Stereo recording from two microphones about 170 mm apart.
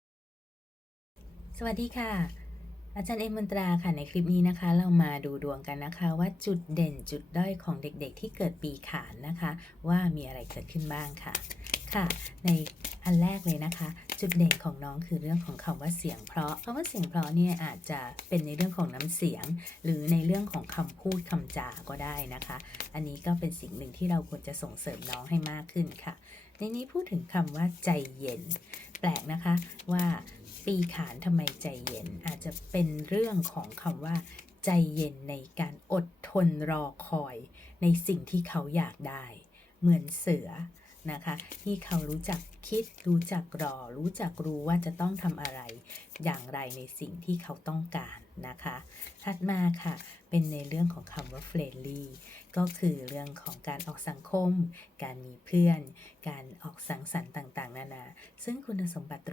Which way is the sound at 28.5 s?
50° left (ahead or behind).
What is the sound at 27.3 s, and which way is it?
Speech, 15° left (ahead or behind).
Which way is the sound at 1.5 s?
10° left (ahead or behind).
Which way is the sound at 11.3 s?
55° left (ahead or behind).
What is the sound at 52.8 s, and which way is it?
Speech, 10° left (ahead or behind).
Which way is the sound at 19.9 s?
10° left (ahead or behind).